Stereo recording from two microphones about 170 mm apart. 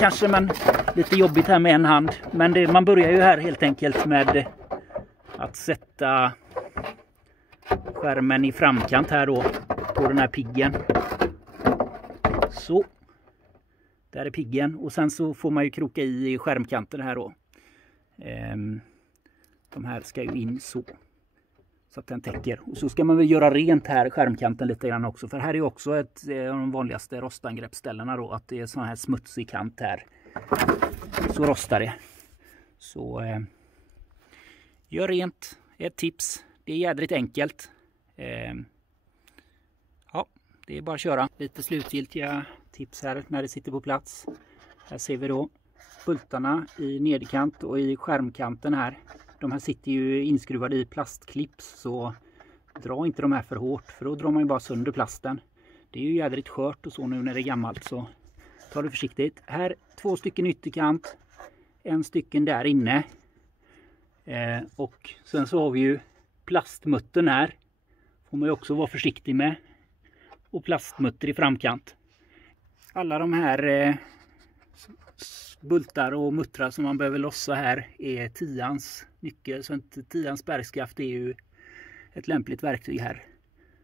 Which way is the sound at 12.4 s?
20° left (ahead or behind).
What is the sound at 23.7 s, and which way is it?
Speech, 5° right (ahead or behind).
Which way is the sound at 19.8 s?
15° right (ahead or behind).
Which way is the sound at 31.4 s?
5° right (ahead or behind).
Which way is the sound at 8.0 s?
5° right (ahead or behind).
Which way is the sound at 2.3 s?
10° left (ahead or behind).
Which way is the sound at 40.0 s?
10° right (ahead or behind).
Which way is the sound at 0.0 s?
20° left (ahead or behind).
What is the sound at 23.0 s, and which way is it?
Speech, 20° right (ahead or behind).